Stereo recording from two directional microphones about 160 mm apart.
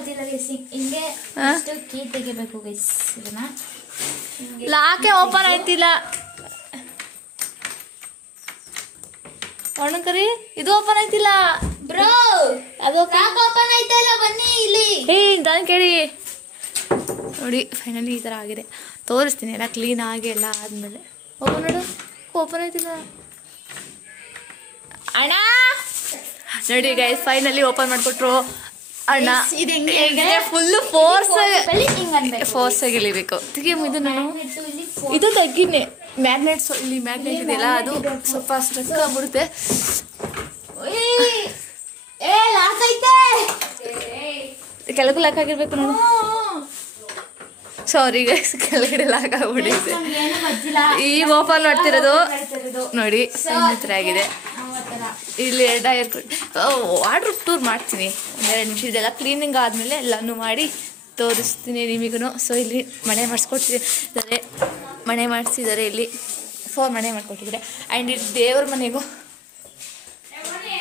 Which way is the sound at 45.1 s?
20° right (ahead or behind).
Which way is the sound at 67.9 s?
5° left (ahead or behind).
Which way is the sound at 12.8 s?
45° right (ahead or behind).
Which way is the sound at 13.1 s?
60° right (ahead or behind).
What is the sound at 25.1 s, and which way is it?
A woman's voice, 40° right (ahead or behind).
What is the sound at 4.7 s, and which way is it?
Speech, 25° right (ahead or behind).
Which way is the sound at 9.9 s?
30° right (ahead or behind).